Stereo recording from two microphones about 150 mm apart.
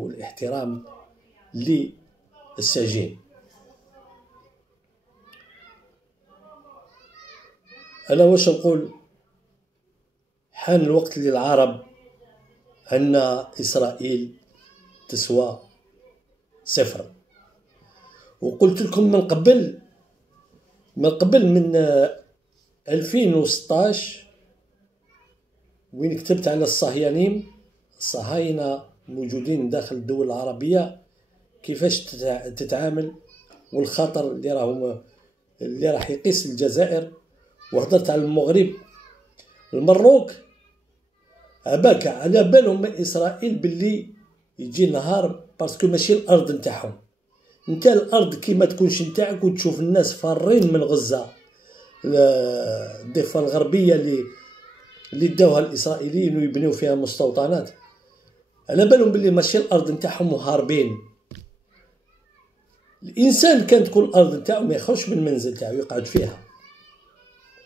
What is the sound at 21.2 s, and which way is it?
Speech, 30° left (ahead or behind).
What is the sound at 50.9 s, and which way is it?
Speech, 70° left (ahead or behind).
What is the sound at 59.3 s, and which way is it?
Speech, 70° left (ahead or behind).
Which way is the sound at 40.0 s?
65° left (ahead or behind).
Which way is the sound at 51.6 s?
70° left (ahead or behind).